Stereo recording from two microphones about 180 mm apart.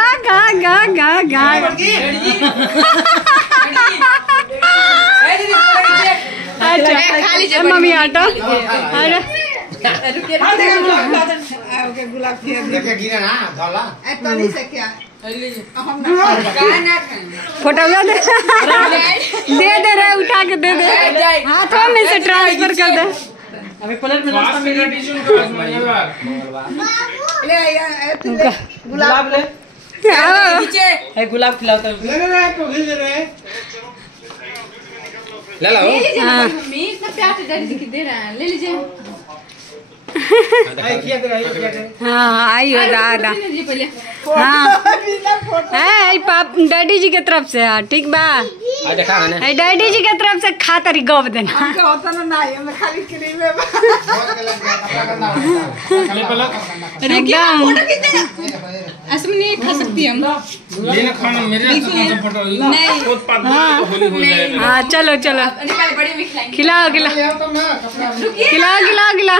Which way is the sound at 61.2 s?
55° right (ahead or behind).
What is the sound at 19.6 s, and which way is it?
Speech, 10° right (ahead or behind).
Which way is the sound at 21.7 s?
5° left (ahead or behind).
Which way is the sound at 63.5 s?
40° right (ahead or behind).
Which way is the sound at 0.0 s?
10° left (ahead or behind).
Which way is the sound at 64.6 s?
10° right (ahead or behind).